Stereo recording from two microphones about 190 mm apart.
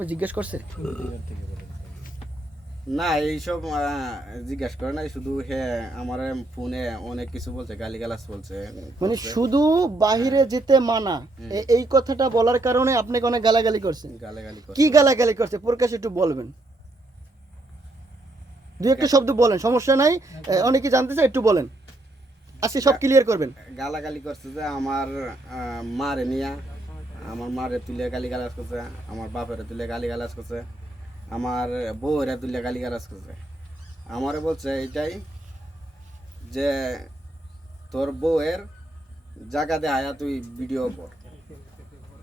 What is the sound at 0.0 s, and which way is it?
Speech, 10° right (ahead or behind).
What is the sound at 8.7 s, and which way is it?
Speech, 20° right (ahead or behind).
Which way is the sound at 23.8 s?
Centre (ahead or behind).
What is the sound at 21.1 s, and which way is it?
Speech, 15° right (ahead or behind).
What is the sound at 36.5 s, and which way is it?
Speech, centre (ahead or behind).